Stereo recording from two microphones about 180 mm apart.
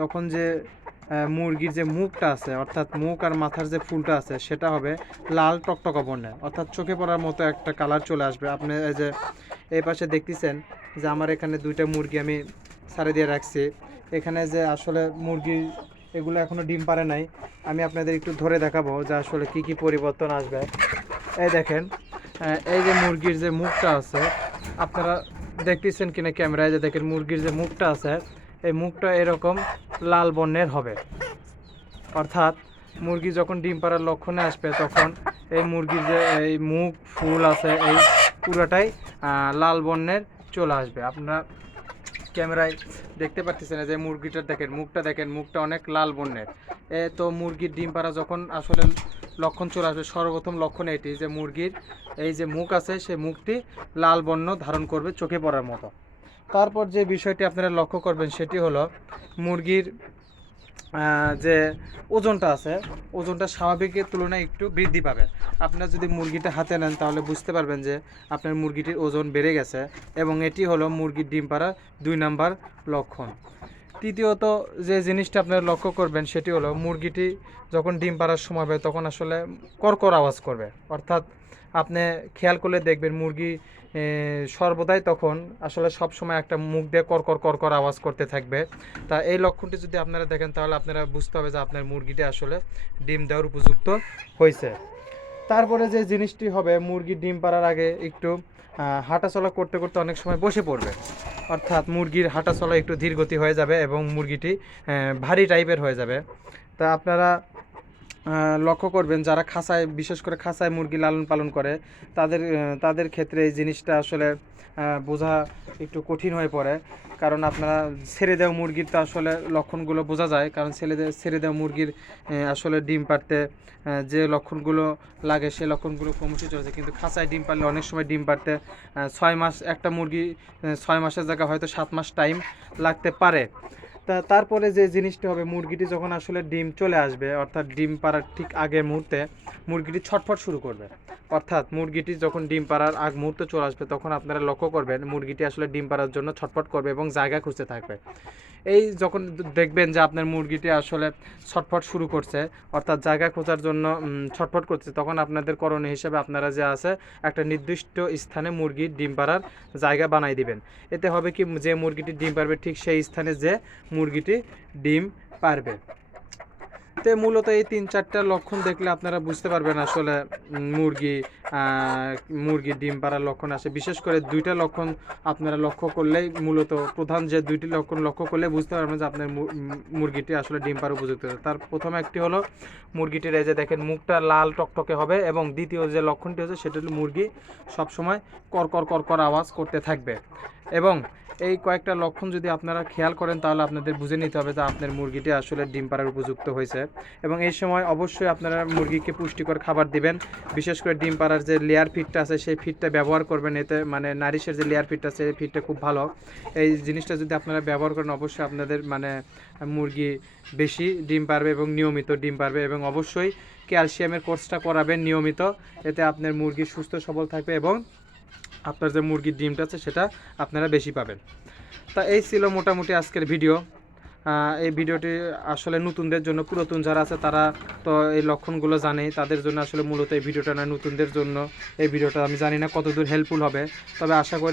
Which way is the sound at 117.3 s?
15° left (ahead or behind).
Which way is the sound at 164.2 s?
5° right (ahead or behind).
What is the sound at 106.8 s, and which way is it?
Speech, 15° left (ahead or behind).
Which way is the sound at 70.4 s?
Centre (ahead or behind).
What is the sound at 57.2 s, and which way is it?
Speech, 10° left (ahead or behind).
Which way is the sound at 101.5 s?
20° left (ahead or behind).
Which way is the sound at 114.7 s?
5° right (ahead or behind).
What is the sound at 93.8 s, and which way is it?
Fowl, 10° left (ahead or behind).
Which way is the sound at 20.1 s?
5° left (ahead or behind).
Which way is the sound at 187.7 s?
5° right (ahead or behind).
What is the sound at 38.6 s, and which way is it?
Speech, 10° left (ahead or behind).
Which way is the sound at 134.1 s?
15° left (ahead or behind).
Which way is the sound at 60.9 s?
5° left (ahead or behind).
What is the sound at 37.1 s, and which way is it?
Chicken, 20° left (ahead or behind).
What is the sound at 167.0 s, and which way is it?
Speech, 5° right (ahead or behind).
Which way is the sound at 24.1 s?
25° left (ahead or behind).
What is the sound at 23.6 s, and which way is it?
Speech, 10° left (ahead or behind).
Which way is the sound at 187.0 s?
10° right (ahead or behind).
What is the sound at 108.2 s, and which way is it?
Speech, 5° left (ahead or behind).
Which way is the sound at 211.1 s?
Centre (ahead or behind).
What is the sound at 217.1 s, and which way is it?
Speech, 10° left (ahead or behind).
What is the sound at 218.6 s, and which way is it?
A man's voice, centre (ahead or behind).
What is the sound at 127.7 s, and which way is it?
Speech, centre (ahead or behind).